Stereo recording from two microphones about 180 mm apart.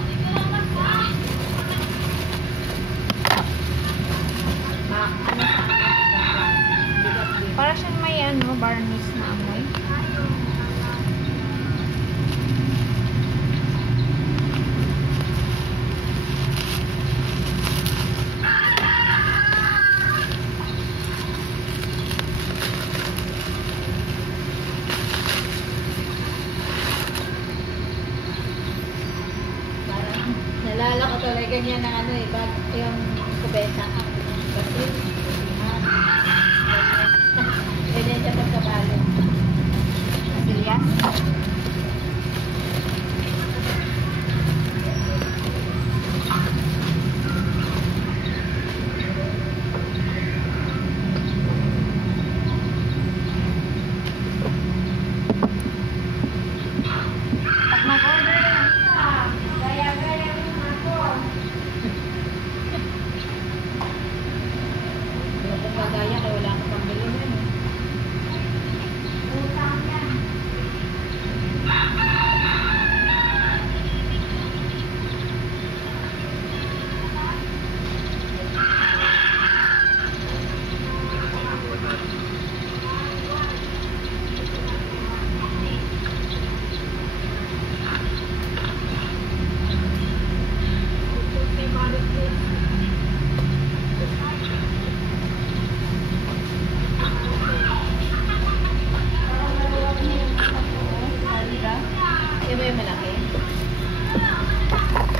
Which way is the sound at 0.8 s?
30° right (ahead or behind).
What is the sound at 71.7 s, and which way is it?
Chicken, 30° right (ahead or behind).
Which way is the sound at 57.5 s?
30° right (ahead or behind).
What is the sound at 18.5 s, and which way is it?
Chicken, 30° right (ahead or behind).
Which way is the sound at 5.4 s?
30° right (ahead or behind).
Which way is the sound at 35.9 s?
30° right (ahead or behind).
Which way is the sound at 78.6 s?
30° right (ahead or behind).